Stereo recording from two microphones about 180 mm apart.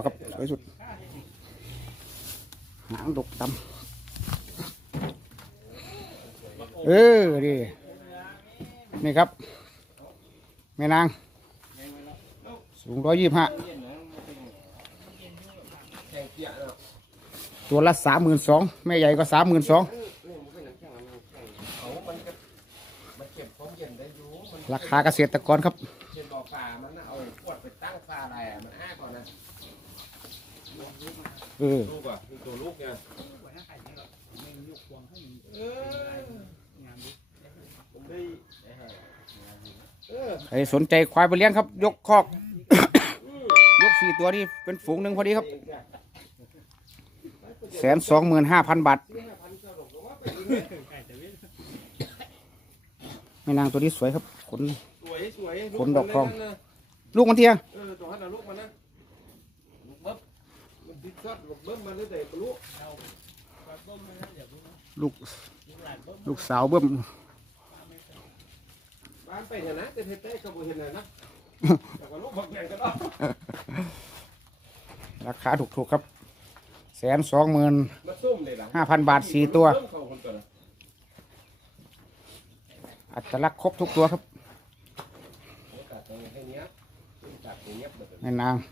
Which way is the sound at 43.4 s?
55° left (ahead or behind).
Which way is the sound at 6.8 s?
Centre (ahead or behind).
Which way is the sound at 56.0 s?
30° left (ahead or behind).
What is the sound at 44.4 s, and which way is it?
Speech, centre (ahead or behind).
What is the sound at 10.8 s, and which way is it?
Speech, centre (ahead or behind).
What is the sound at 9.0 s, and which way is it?
Speech, centre (ahead or behind).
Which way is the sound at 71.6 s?
15° left (ahead or behind).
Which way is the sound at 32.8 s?
35° left (ahead or behind).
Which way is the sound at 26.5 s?
45° left (ahead or behind).